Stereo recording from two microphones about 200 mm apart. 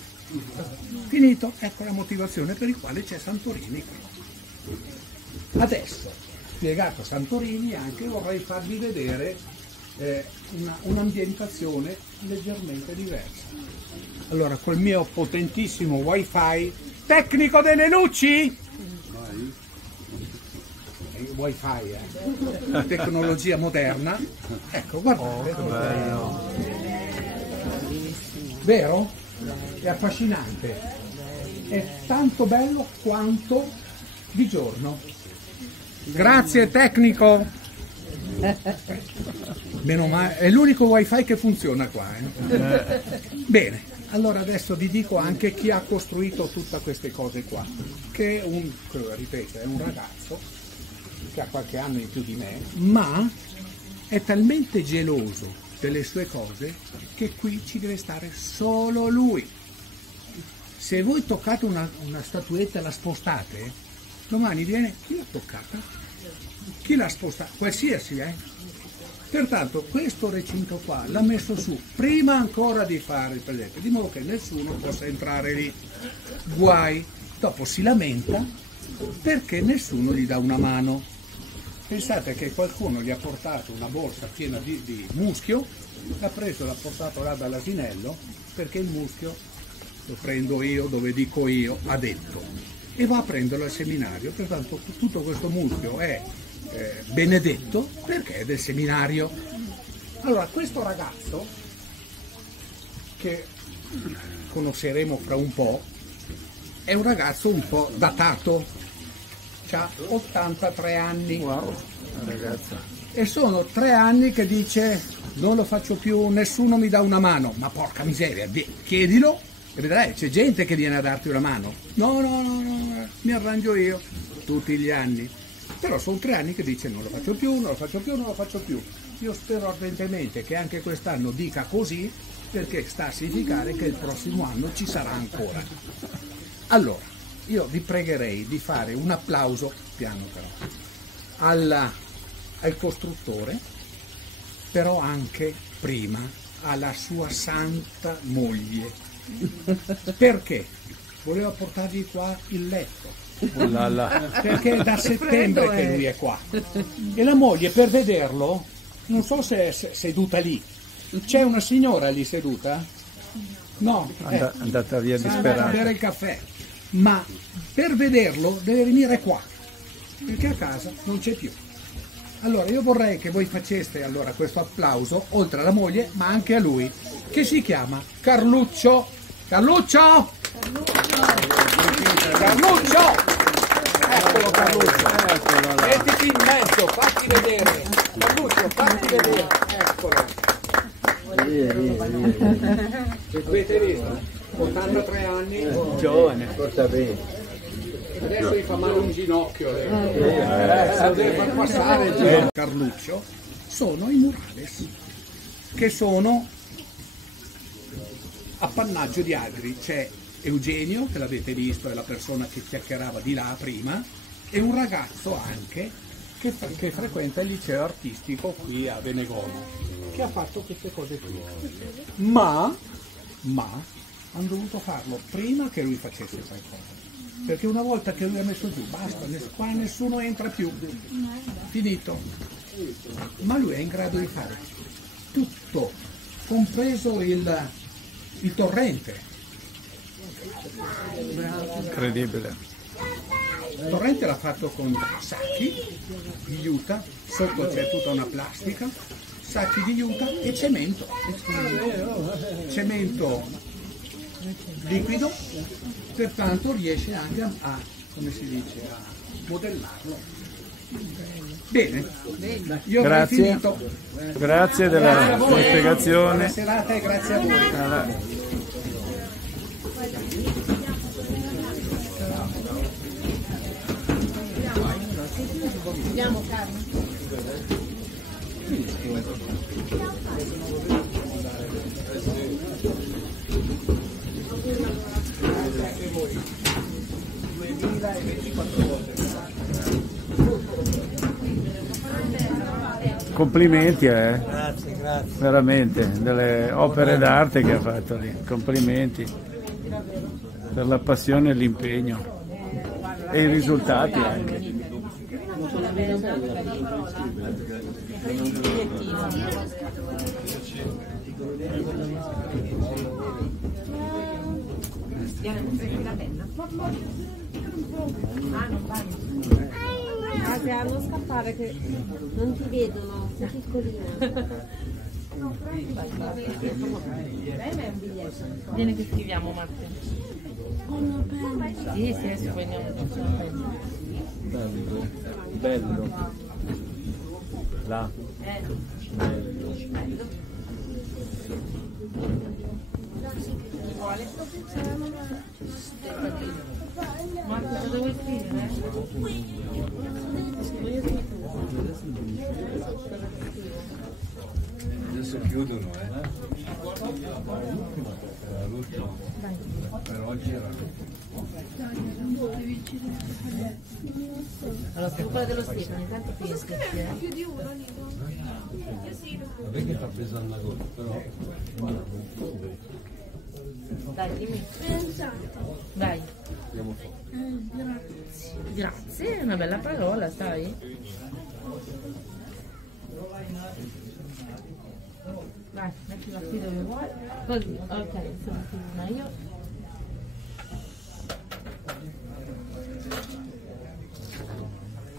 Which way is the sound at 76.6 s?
60° left (ahead or behind).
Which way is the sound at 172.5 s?
55° left (ahead or behind).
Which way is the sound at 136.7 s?
50° left (ahead or behind).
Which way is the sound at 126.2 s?
50° left (ahead or behind).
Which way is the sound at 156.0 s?
35° left (ahead or behind).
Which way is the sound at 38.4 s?
35° right (ahead or behind).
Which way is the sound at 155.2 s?
55° right (ahead or behind).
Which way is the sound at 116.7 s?
55° left (ahead or behind).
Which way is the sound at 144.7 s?
55° left (ahead or behind).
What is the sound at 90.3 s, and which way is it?
Speech, 60° left (ahead or behind).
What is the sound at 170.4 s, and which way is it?
Speech, 50° left (ahead or behind).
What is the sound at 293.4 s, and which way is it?
Speech, 15° left (ahead or behind).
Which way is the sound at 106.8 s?
60° left (ahead or behind).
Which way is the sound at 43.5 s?
60° left (ahead or behind).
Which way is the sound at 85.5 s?
65° left (ahead or behind).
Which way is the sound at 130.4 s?
60° left (ahead or behind).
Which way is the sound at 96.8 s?
60° left (ahead or behind).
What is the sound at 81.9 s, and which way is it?
Speech, 45° left (ahead or behind).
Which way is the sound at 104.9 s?
60° left (ahead or behind).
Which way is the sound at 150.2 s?
55° left (ahead or behind).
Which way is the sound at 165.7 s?
50° left (ahead or behind).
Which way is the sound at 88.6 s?
65° left (ahead or behind).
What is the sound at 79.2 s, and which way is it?
Speech, 50° left (ahead or behind).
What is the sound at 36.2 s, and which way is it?
Speech, 60° left (ahead or behind).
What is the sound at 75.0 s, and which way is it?
Speech, 65° left (ahead or behind).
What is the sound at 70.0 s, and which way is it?
Speech, centre (ahead or behind).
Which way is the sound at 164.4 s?
10° right (ahead or behind).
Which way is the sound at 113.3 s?
60° left (ahead or behind).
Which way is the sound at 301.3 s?
5° left (ahead or behind).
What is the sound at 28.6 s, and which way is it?
Speech, 50° left (ahead or behind).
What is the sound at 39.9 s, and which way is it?
Speech, 55° left (ahead or behind).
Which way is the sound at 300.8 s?
15° left (ahead or behind).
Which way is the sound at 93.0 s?
60° left (ahead or behind).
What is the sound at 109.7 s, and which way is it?
Speech, 60° left (ahead or behind).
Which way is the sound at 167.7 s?
55° left (ahead or behind).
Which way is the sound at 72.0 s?
55° left (ahead or behind).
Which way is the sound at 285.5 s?
Centre (ahead or behind).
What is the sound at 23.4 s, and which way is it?
Speech, 55° left (ahead or behind).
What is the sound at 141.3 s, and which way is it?
Speech, 60° left (ahead or behind).